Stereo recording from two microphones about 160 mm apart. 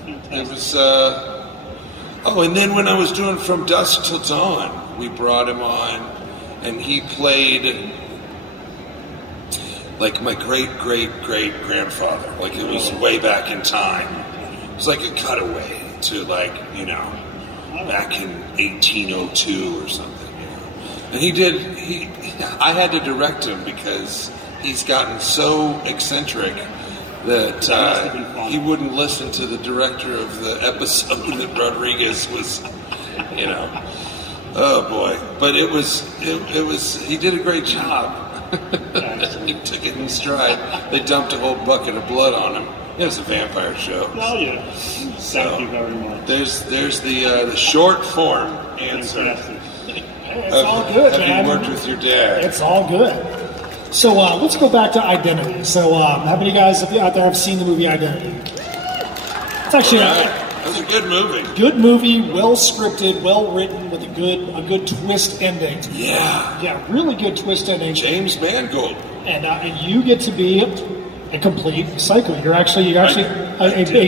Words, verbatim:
It was, uh, oh, and then when I was doing From Dusk Till Dawn, we brought him on, and he played like my great, great, great grandfather. Like it was way back in time. It was like a cutaway to like, you know, back in eighteen oh two or something. You know? And he did, he, I had to direct him because he's gotten so eccentric that uh, he wouldn't listen to the director of the episode that Rodriguez was, you know, oh boy. But it was, it, it was, he did a great job. He took it in stride. They dumped a whole bucket of blood on him. It was a vampire show. Oh yeah. Thank so, you very much. There's, there's the uh, the short form answer. It's of, all good, have man. You worked with your dad? It's all good. So uh, let's go back to Identity. So um, how many guys out there have seen the movie Identity? It's actually right. a, That's a good movie. Good movie, well scripted, well written, with a good a good twist ending. Yeah. Yeah, really good twist ending. James Mangold. And uh, and you get to be a complete psycho. You're actually you're actually I, a, a, a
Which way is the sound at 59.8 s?
45° right (ahead or behind).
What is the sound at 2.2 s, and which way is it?
A man's voice, 50° right (ahead or behind).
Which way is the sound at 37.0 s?
45° right (ahead or behind).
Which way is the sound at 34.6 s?
45° right (ahead or behind).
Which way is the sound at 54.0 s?
50° right (ahead or behind).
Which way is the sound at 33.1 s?
50° right (ahead or behind).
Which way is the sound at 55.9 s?
50° right (ahead or behind).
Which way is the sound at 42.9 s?
50° right (ahead or behind).